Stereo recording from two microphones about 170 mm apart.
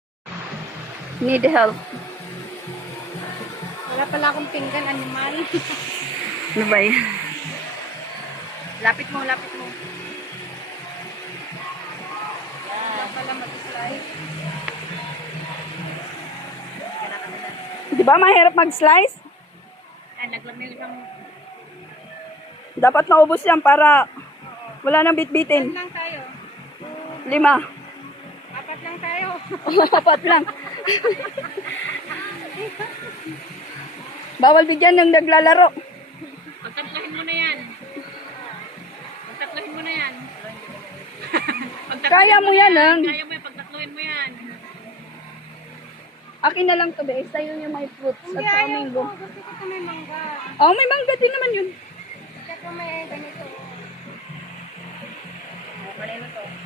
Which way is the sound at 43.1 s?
65° right (ahead or behind).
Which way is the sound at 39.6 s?
70° right (ahead or behind).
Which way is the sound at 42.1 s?
25° left (ahead or behind).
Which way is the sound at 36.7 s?
80° right.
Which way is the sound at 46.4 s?
30° left (ahead or behind).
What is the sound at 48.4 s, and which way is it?
A woman's voice, 20° left (ahead or behind).